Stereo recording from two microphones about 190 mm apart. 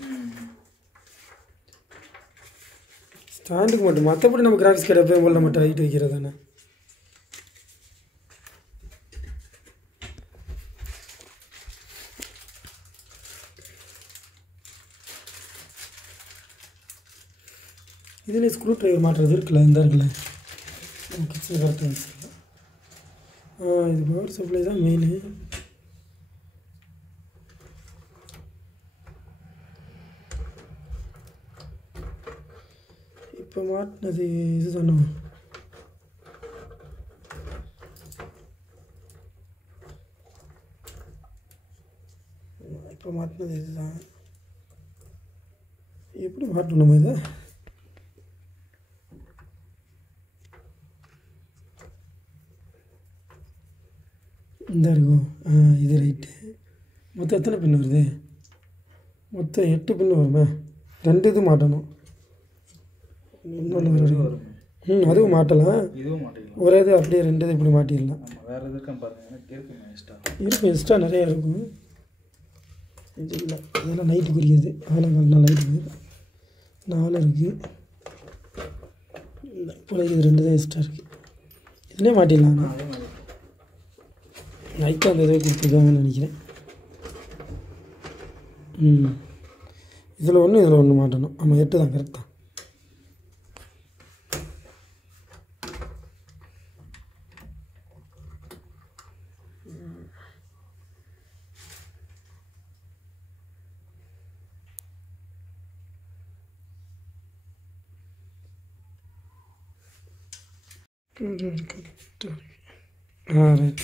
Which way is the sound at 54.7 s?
30° left (ahead or behind).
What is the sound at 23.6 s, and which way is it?
Speech, 45° left (ahead or behind).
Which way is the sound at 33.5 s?
35° left (ahead or behind).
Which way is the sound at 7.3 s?
Centre (ahead or behind).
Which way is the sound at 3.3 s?
45° left (ahead or behind).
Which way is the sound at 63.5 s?
15° left (ahead or behind).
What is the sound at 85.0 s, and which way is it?
Speech, 25° left (ahead or behind).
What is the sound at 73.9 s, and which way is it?
Speech, 25° left (ahead or behind).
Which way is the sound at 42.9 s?
35° left (ahead or behind).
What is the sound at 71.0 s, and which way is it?
Speech, 30° left (ahead or behind).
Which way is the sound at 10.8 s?
Centre (ahead or behind).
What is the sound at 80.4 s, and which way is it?
Speech, 20° left (ahead or behind).